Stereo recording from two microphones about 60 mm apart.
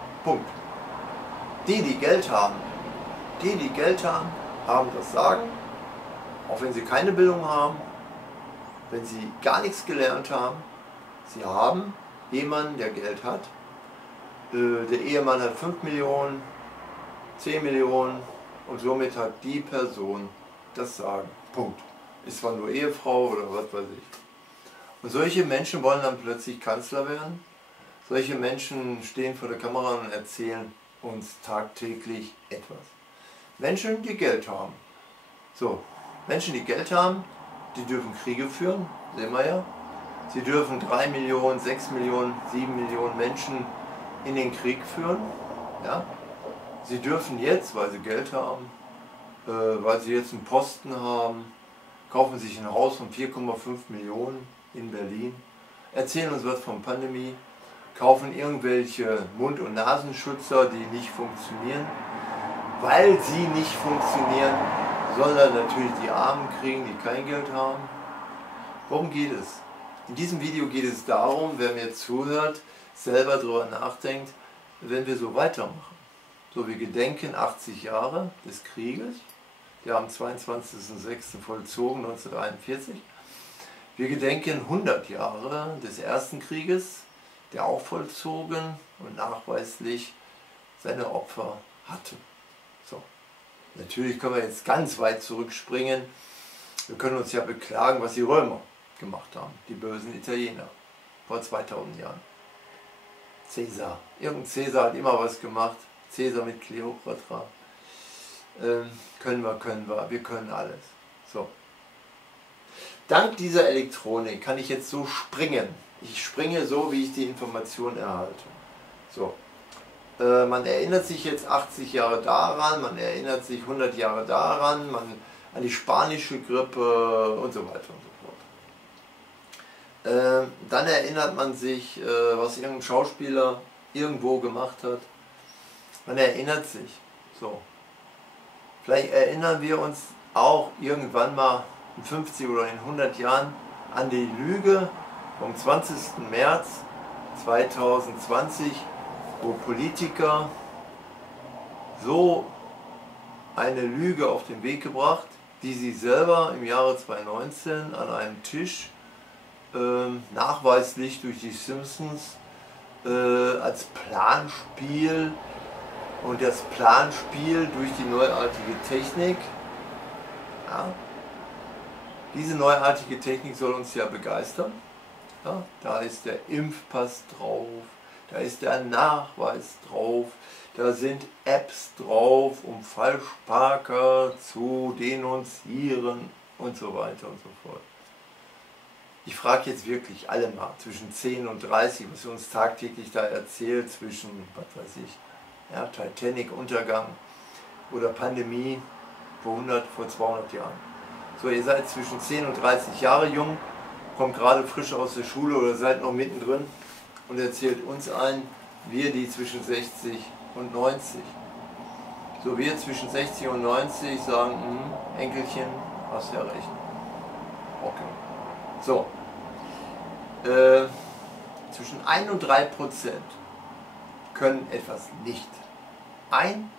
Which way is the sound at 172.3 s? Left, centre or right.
Centre.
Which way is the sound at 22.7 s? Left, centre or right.
Centre.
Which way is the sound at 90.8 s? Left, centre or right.
Centre.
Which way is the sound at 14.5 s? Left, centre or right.
Centre.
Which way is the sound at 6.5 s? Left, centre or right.
Centre.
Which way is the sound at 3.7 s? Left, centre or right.
Centre.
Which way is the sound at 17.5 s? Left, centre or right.
Centre.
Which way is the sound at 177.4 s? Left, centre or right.
Centre.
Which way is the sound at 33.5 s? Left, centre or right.
Centre.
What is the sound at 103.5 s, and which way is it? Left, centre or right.
Speech, centre.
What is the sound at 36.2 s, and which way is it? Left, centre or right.
Speech, centre.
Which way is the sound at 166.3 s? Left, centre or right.
Centre.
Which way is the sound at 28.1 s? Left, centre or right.
Centre.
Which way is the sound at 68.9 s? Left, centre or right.
Centre.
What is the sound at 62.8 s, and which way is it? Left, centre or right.
Speech, centre.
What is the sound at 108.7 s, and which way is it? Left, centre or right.
Speech, centre.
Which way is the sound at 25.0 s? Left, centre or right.
Centre.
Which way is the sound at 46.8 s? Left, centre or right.
Centre.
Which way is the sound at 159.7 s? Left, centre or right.
Centre.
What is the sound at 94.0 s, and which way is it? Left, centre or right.
Speech, centre.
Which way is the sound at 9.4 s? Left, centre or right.
Centre.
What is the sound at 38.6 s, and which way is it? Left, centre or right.
Speech, centre.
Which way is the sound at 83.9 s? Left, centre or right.
Centre.